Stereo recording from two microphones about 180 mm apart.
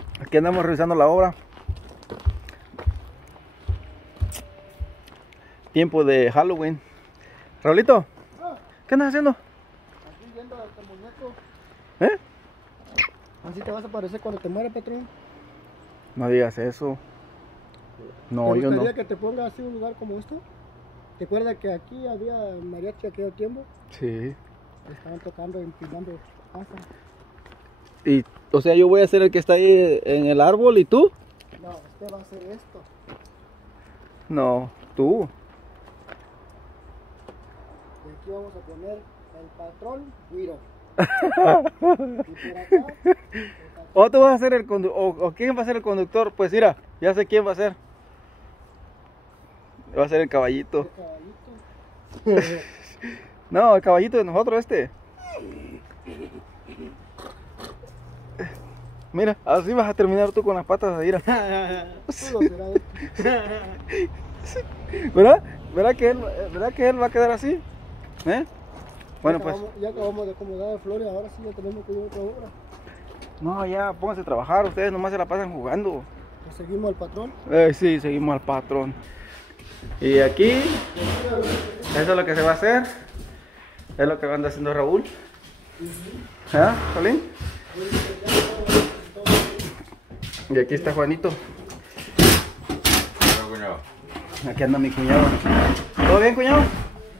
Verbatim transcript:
Aquí andamos revisando la obra. Tiempo de Halloween. Raulito, ¿qué andas haciendo? Aquí viendo a este muñeco. ¿Eh? Así te vas a aparecer cuando te mueras, patrón. No digas eso. No, yo no. ¿Te gustaría que te ponga así un lugar como esto? ¿Te acuerdas que aquí había mariachi aquel tiempo? Sí. Estaban tocando, empinando casa. Y, o sea, yo voy a ser el que está ahí en el árbol, ¿y tú? No, usted va a hacer esto. No, tú. Y aquí vamos a poner el patrón Guiro. Y por acá... O tú vas a ser el conductor, o, o quién va a ser el conductor. Pues mira, ya sé quién va a ser. Va a ser el caballito. ¿El caballito? No, el caballito de nosotros este. Mira, así vas a terminar tú con las patas de ira. ¿Verdad? ¿Verdad que él, ¿verdad que él va a quedar así? ¿Eh? Bueno, ya acabamos, pues. Ya acabamos de acomodar flores, ahora sí ya tenemos que ir a otra obra. No, ya, pónganse a trabajar, ustedes nomás se la pasan jugando. ¿Pues seguimos al patrón? Eh, sí, seguimos al patrón. Y aquí, eso es lo que se va a hacer. Es lo que anda haciendo Raúl. ¿Ah, Jolín? Y aquí está Juanito. Aquí anda mi cuñado. ¿Todo bien, cuñado?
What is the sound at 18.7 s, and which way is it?
Speech, 90° left.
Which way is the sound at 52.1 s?
20° right (ahead or behind).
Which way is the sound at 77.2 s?
Centre (ahead or behind).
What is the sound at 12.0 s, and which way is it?
Speech, 10° right (ahead or behind).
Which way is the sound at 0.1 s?
10° right (ahead or behind).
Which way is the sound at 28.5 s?
30° right (ahead or behind).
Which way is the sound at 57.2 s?
10° right (ahead or behind).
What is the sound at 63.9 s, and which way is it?
Speech, 5° right (ahead or behind).